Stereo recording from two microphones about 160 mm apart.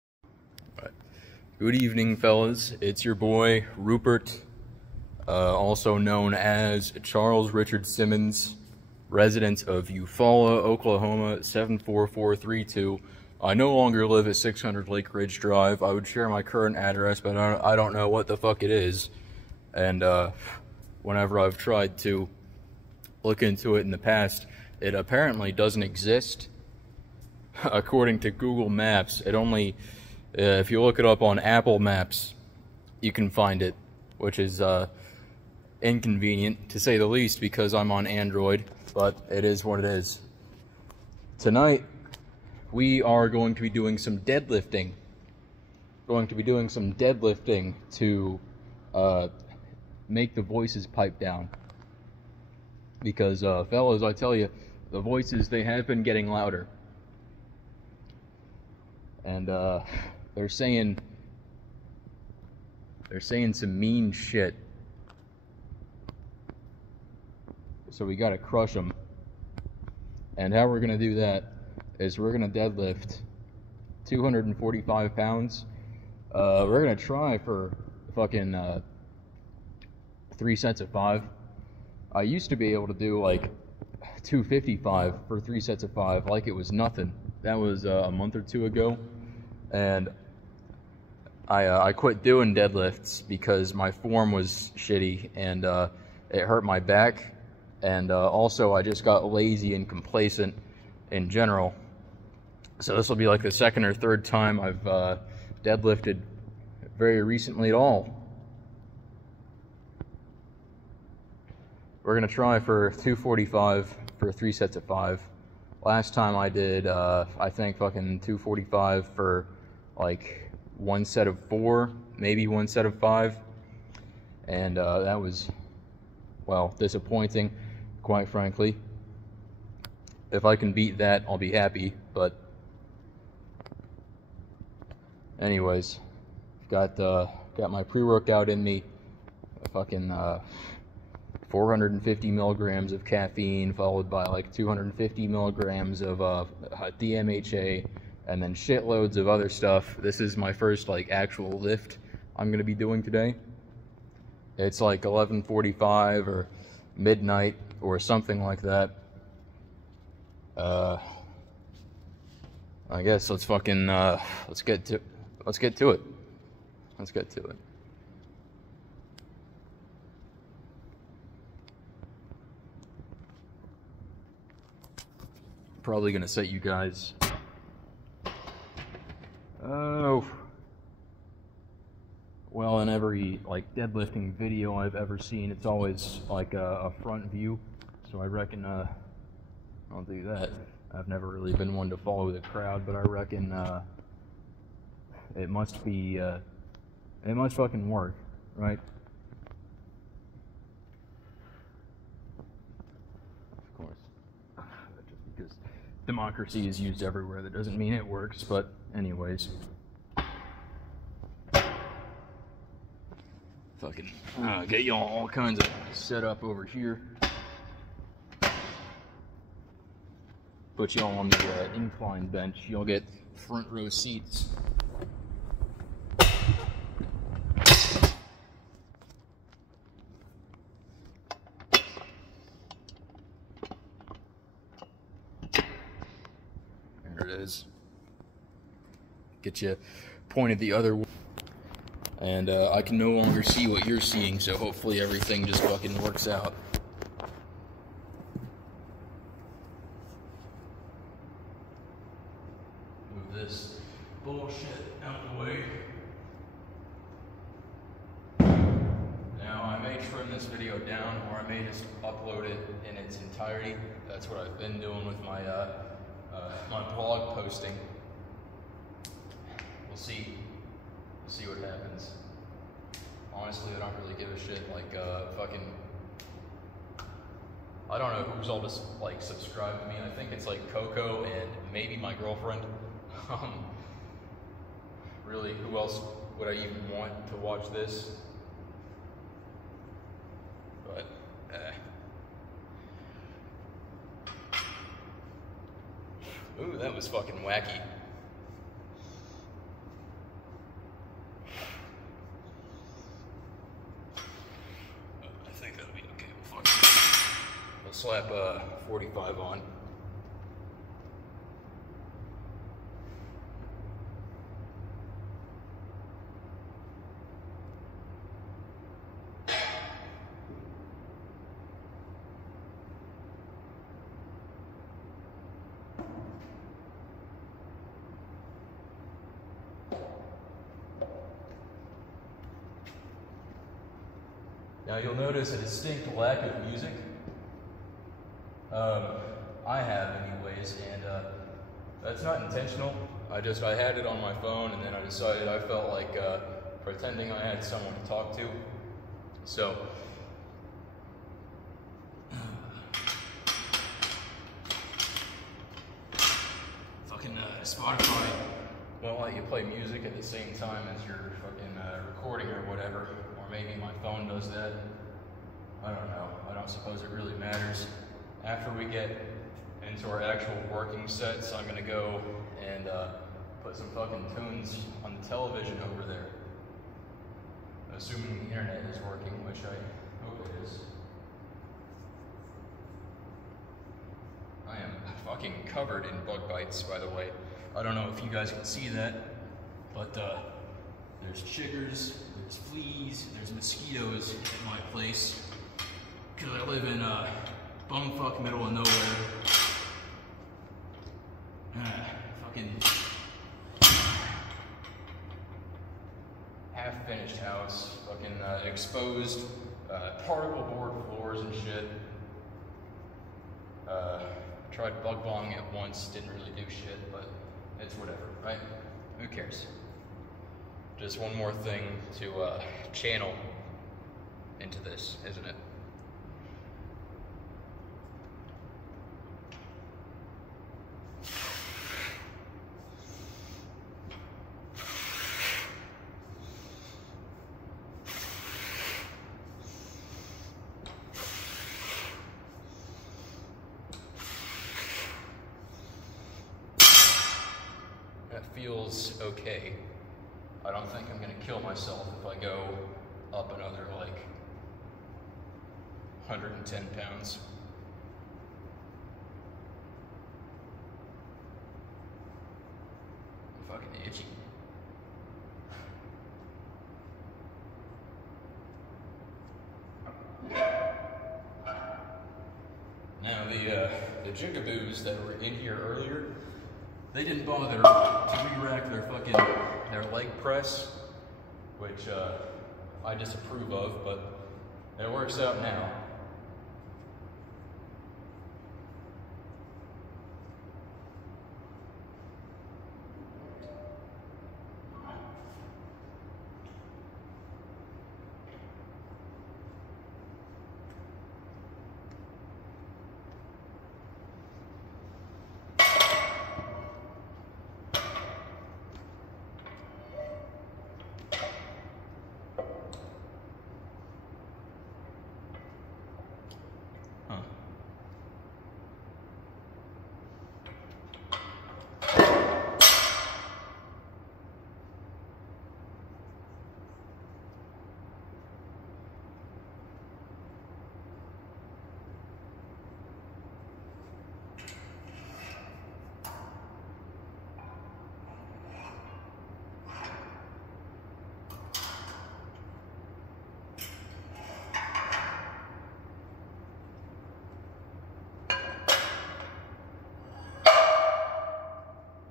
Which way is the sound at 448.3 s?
5° left (ahead or behind).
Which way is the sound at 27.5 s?
10° left (ahead or behind).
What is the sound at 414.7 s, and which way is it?
Speech, 5° right (ahead or behind).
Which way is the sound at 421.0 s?
Centre (ahead or behind).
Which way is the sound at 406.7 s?
10° left (ahead or behind).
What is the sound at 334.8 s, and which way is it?
A man's voice, 25° left (ahead or behind).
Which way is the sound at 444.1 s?
5° left (ahead or behind).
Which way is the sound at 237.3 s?
Centre (ahead or behind).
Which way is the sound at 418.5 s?
15° left (ahead or behind).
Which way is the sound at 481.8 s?
25° right (ahead or behind).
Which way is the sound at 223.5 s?
30° right (ahead or behind).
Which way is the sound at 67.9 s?
20° left (ahead or behind).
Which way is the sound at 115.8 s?
20° left (ahead or behind).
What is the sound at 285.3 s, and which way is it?
A man's voice, 25° left (ahead or behind).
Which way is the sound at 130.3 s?
20° left (ahead or behind).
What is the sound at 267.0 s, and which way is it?
A man's voice, 20° right (ahead or behind).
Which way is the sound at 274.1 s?
25° left (ahead or behind).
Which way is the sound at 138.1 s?
25° left (ahead or behind).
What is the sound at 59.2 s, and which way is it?
Speech, 20° left (ahead or behind).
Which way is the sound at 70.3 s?
20° left (ahead or behind).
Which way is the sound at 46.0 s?
20° left (ahead or behind).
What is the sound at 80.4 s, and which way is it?
Speech, 15° left (ahead or behind).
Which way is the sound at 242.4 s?
55° left (ahead or behind).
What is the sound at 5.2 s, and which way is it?
Speech, 5° left (ahead or behind).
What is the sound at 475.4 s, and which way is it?
Speech, 20° right (ahead or behind).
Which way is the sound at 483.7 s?
35° right (ahead or behind).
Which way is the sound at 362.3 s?
Centre (ahead or behind).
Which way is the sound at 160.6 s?
25° left (ahead or behind).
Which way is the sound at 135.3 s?
25° left (ahead or behind).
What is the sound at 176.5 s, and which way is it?
Speech, 20° left (ahead or behind).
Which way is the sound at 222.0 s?
30° left (ahead or behind).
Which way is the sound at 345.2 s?
25° left (ahead or behind).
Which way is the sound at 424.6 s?
5° left (ahead or behind).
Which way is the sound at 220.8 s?
20° left (ahead or behind).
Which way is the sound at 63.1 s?
20° left (ahead or behind).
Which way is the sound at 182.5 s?
20° left (ahead or behind).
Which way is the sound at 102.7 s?
15° left (ahead or behind).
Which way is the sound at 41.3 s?
25° left (ahead or behind).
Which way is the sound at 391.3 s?
15° right (ahead or behind).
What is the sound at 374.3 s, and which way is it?
A man's voice, 15° left (ahead or behind).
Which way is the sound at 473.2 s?
35° right (ahead or behind).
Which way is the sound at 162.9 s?
20° left (ahead or behind).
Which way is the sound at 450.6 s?
5° left (ahead or behind).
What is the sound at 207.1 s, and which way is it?
Speech, 10° left (ahead or behind).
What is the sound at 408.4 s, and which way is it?
A man's voice, 25° left (ahead or behind).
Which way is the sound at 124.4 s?
20° left (ahead or behind).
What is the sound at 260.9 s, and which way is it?
A man's voice, 15° left (ahead or behind).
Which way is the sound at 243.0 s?
80° left.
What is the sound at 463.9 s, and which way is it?
A man's voice, 10° right (ahead or behind).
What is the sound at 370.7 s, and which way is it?
A man's voice, 5° left (ahead or behind).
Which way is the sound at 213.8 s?
15° left (ahead or behind).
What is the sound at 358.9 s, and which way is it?
Speech, 15° left (ahead or behind).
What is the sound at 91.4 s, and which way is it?
Speech, 15° left (ahead or behind).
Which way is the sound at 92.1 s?
15° left (ahead or behind).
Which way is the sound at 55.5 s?
30° left (ahead or behind).